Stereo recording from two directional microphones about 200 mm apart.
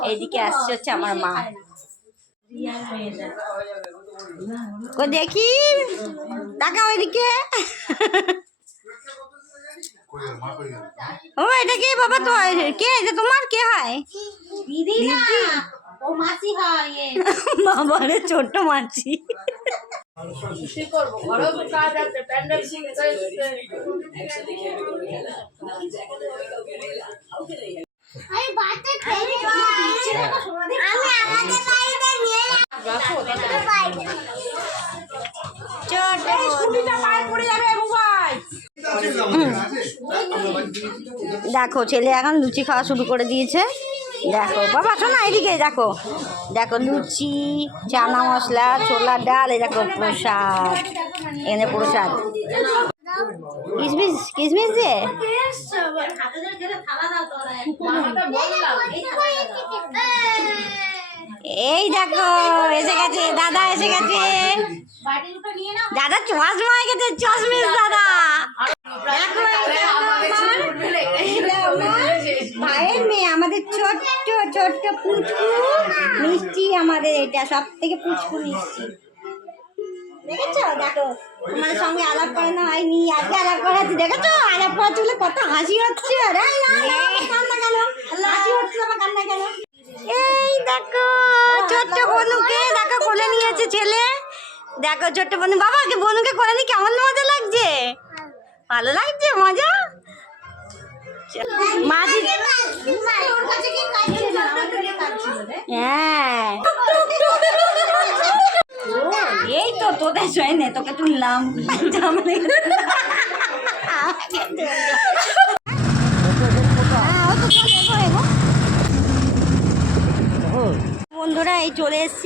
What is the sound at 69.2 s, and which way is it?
A child's voice, 20° right (ahead or behind).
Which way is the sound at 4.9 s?
10° left (ahead or behind).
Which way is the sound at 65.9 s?
5° right (ahead or behind).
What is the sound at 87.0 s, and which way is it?
A woman's voice, 5° left (ahead or behind).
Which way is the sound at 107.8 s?
15° right (ahead or behind).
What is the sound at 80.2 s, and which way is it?
A child's voice, 20° right (ahead or behind).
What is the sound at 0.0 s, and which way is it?
A woman's voice, 5° right (ahead or behind).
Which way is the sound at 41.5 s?
5° right (ahead or behind).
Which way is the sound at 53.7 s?
15° right (ahead or behind).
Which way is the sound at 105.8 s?
10° right (ahead or behind).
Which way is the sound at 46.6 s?
Centre (ahead or behind).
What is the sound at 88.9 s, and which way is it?
A woman's voice, 20° right (ahead or behind).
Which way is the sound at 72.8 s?
20° right (ahead or behind).